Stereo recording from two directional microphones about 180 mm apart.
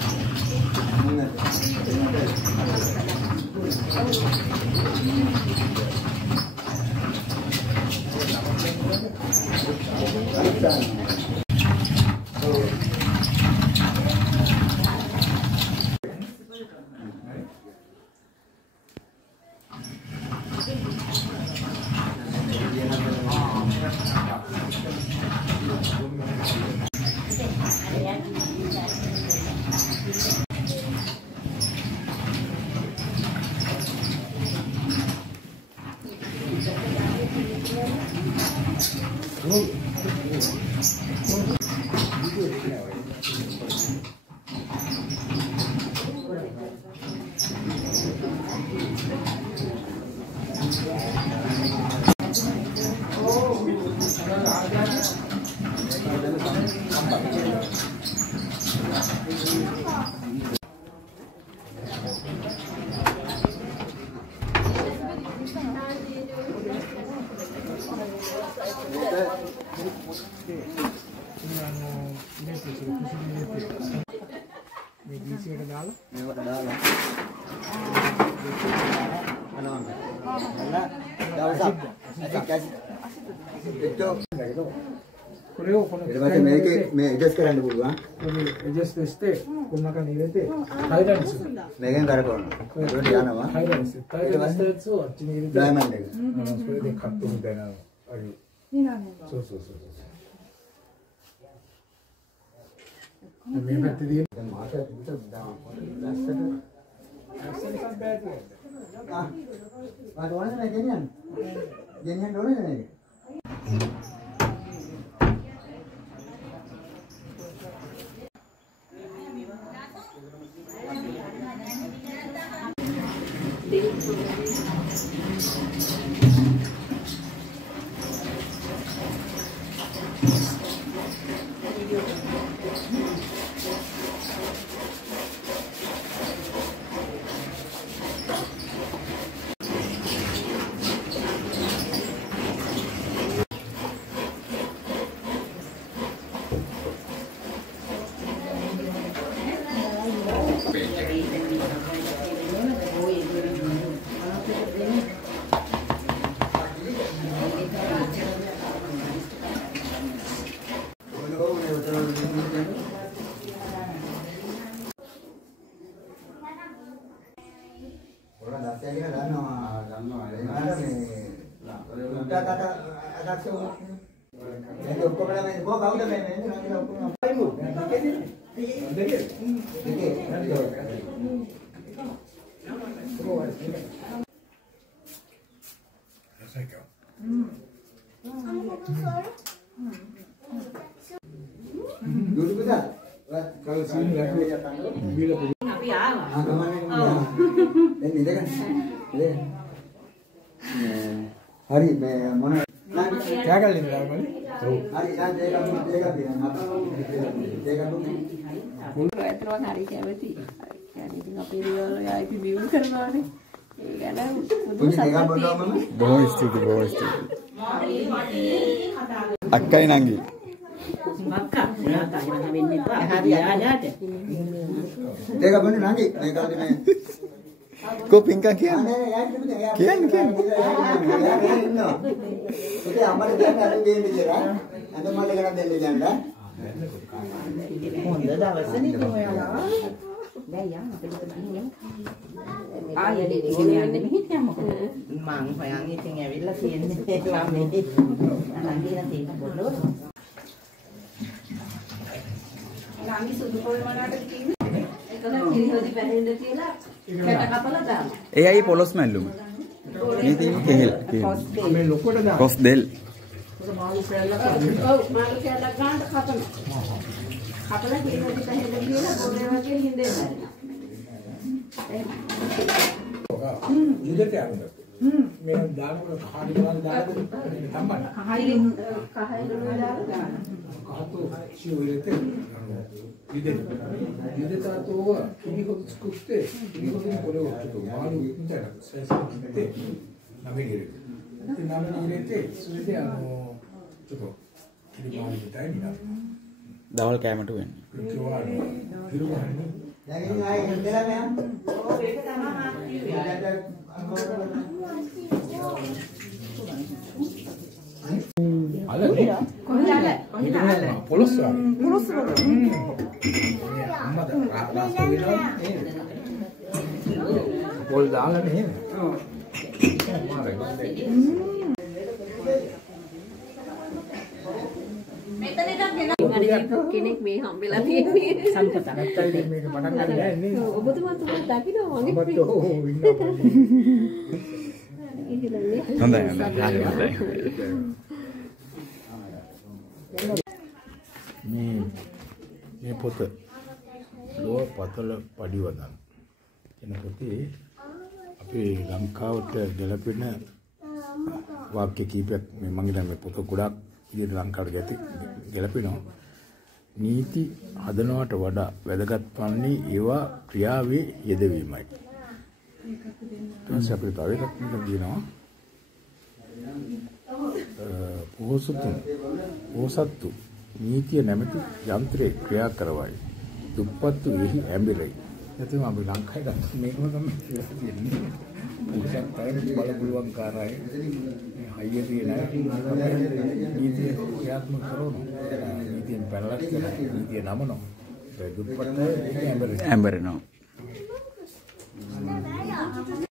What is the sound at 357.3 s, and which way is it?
Speech, 15° right (ahead or behind).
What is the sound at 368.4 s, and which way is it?
Speech, 10° right (ahead or behind).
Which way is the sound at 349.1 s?
30° right (ahead or behind).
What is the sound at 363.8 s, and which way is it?
Speech, 20° right (ahead or behind).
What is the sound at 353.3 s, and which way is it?
Speech, 10° right (ahead or behind).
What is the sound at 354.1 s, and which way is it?
Speech, 25° right (ahead or behind).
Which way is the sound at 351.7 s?
25° right (ahead or behind).